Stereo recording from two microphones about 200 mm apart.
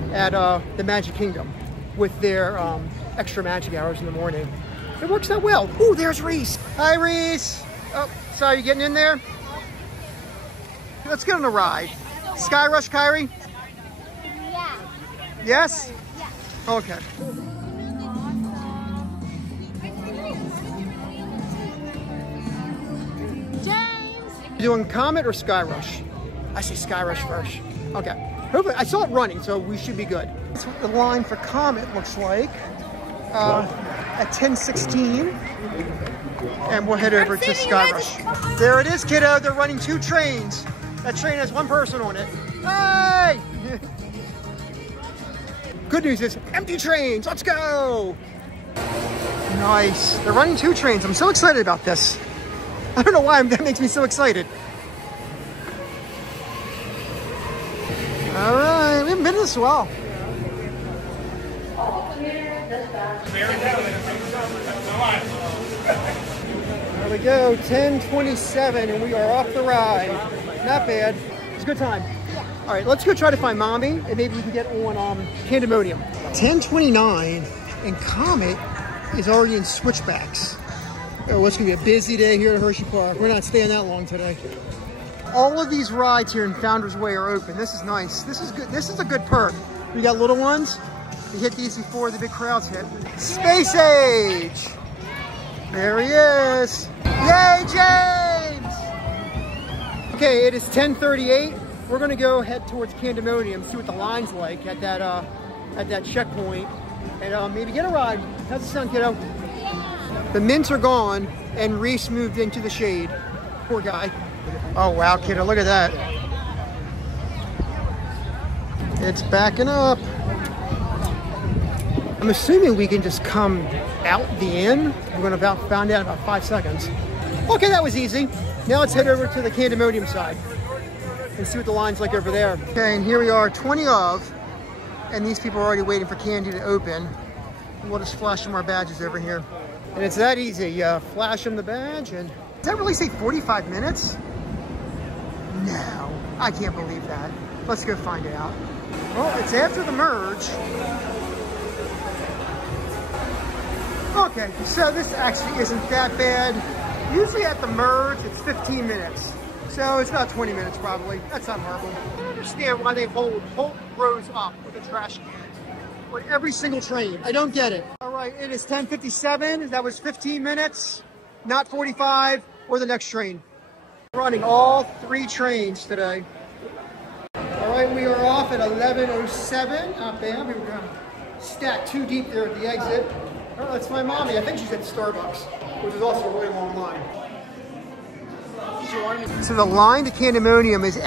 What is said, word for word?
at uh, the Magic Kingdom with their um, extra magic hours in the morning. It works out well. Ooh, there's Reese. Hi, Reese. Oh, sorry, you getting in there? Let's get on a ride. Sky Rush, Kyrie? Yeah. Yes? Yeah. Okay. James! You doing Comet or Sky Rush? I say Sky Rush first. Okay. Hopefully, I saw it running, so we should be good. That's what the line for Comet looks like. Uh, at ten sixteen, and we'll head over to Sky Rush. There it is, kiddo. They're running two trains. That train has one person on it. Hey! Good news is empty trains. Let's go! Nice. They're running two trains. I'm so excited about this. I don't know why that makes me so excited. All right, we haven't been this well. There we go, ten twenty-seven, and we are off the ride. Not bad. It's a good time. Yeah. All right, let's go try to find Mommy, and maybe we can get on um, Pandemonium. ten twenty-nine, and Comet is already in switchbacks. Oh, it's gonna be a busy day here at Hershey Park. We're not staying that long today. All of these rides here in Founder's Way are open. This is nice. This is good. This is a good perk. We got little ones. You hit these before the big crowds hit. Space Age. There he is. Yay, James! Okay, it is ten thirty-eight. We're gonna go head towards Pandemonium, see what the line's like at that uh, at that checkpoint, and uh, maybe get a ride. How's it sound, kiddo? The mints are gone, and Reese moved into the shade. Poor guy. Oh wow, kiddo, look at that. It's backing up. I'm assuming we can just come out the inn. We're gonna about find out in about five seconds. Okay, that was easy. Now let's head over to the Pandemonium side and see what the line's like over there. Okay, and here we are, twenty of, and these people are already waiting for Candy to open. We'll just flash them our badges over here. And it's that easy. Uh, flash them the badge, and does that really say forty-five minutes? No, I can't believe that. Let's go find out. Well, it's after the merge. Okay, so this actually isn't that bad. Usually at the merge, it's fifteen minutes. So it's about twenty minutes probably. That's not horrible. I don't understand why they hold whole rows up with the trash cans on every single train. I don't get it. All right, it is ten fifty-seven. That was fifteen minutes, not forty-five, or the next train. We're running all three trains today. All right, we are off at eleven oh seven. Not bad. We were going to stack two deep there at the exit. Oh, that's my mommy. I think she's at Starbucks, which is also a really long line. So the line to Pandemonium is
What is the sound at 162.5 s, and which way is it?
Speech, 5° left (ahead or behind).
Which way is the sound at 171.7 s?
5° left (ahead or behind).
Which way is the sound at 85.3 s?
15° left (ahead or behind).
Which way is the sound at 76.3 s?
40° left (ahead or behind).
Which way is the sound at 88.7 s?
20° left (ahead or behind).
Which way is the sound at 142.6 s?
15° left (ahead or behind).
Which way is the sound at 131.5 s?
5° left (ahead or behind).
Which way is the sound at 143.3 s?
15° left (ahead or behind).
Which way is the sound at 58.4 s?
Centre (ahead or behind).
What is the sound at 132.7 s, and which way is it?
Speech, 15° left (ahead or behind).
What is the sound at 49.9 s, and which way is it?
Speech, 25° right (ahead or behind).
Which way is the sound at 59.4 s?
Centre (ahead or behind).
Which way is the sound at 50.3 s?
Centre (ahead or behind).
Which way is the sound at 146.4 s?
15° left (ahead or behind).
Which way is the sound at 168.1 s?
5° left (ahead or behind).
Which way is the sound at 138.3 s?
20° left (ahead or behind).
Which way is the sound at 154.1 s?
10° left (ahead or behind).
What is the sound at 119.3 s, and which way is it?
Speech, 20° left (ahead or behind).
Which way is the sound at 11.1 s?
5° left (ahead or behind).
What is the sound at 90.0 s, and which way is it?
A man's voice, 30° left (ahead or behind).